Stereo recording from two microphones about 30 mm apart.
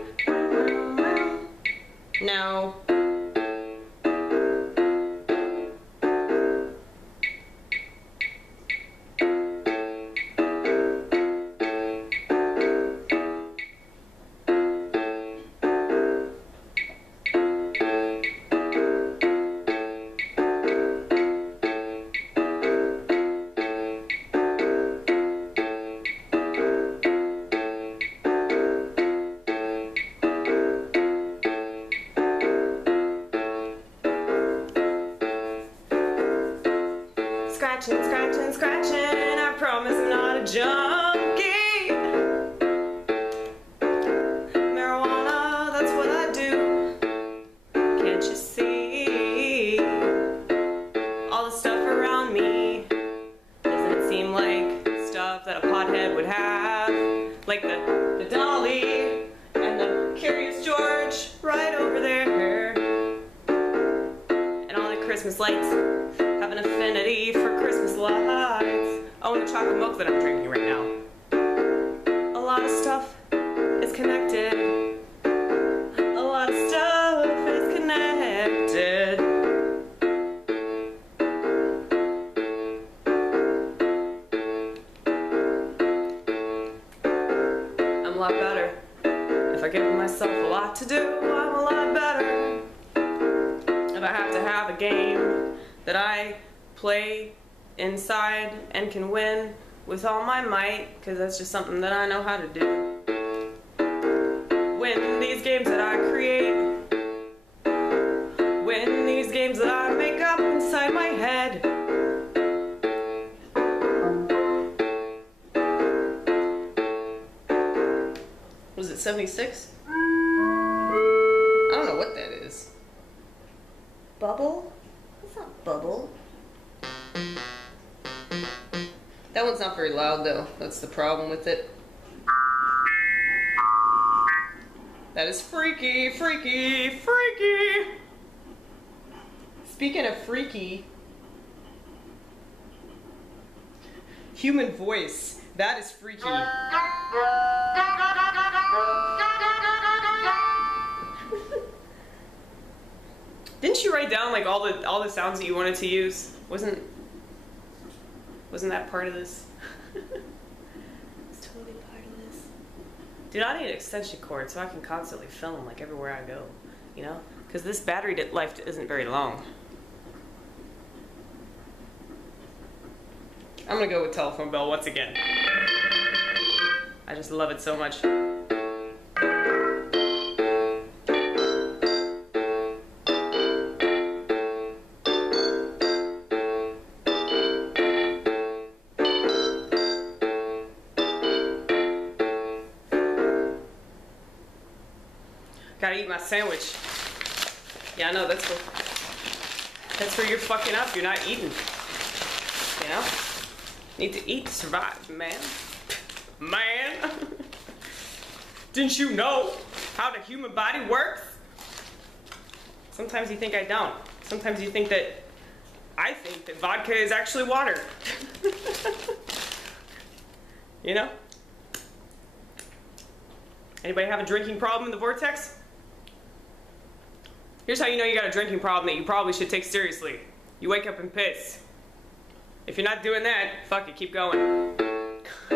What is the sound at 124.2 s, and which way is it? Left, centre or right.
A woman's voice, centre.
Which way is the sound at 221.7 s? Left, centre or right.
Centre.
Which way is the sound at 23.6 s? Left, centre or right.
Centre.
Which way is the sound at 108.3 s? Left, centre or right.
Centre.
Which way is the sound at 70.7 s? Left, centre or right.
Centre.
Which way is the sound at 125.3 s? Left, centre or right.
Centre.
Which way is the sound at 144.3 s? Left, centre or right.
Centre.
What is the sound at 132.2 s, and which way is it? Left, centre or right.
Music, centre.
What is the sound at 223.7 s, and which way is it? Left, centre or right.
Speech, centre.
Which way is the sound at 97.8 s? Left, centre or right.
Centre.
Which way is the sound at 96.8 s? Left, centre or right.
Centre.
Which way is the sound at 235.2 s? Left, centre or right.
Centre.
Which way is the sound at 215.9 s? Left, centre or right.
Centre.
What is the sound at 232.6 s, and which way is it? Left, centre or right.
Speech, centre.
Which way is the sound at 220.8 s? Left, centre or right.
Centre.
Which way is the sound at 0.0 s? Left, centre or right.
Centre.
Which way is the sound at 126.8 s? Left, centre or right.
Centre.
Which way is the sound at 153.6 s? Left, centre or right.
Centre.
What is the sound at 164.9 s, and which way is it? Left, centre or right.
Speech, centre.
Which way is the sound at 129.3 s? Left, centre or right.
Centre.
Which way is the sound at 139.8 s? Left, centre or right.
Centre.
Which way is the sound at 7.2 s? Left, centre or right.
Centre.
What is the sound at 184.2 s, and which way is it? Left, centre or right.
Music, centre.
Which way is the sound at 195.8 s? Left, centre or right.
Centre.